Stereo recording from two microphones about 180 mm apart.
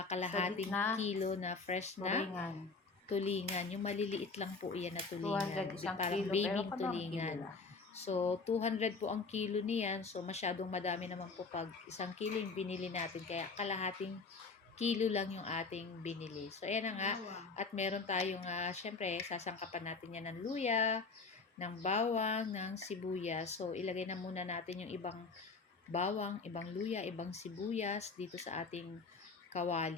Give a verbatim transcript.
kalahating kilo na fresh na tulingan. tulingan. Yung maliliit lang po yan na tulingan. Parang kilo, baby tulingan. So, two hundred po ang kilo niyan. So, masyadong madami naman po pag isang kilo yung binili natin. Kaya kalahating kilo lang yung ating binili. So, ayan na nga. At meron tayong, uh, syempre, sasangkapan natin yan ng luya, ng bawang, ng sibuyas. So, ilagay na muna natin yung ibang bawang, ibang luya, ibang sibuyas dito sa ating kawali.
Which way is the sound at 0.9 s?
40° left (ahead or behind).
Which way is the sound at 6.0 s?
40° left (ahead or behind).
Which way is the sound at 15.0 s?
40° left (ahead or behind).